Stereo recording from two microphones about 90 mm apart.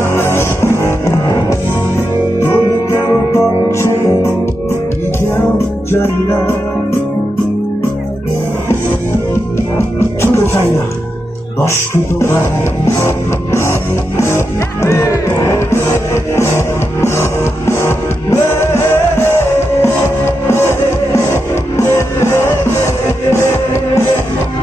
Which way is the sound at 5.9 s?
25° left (ahead or behind).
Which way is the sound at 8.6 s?
30° left (ahead or behind).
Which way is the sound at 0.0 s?
30° left (ahead or behind).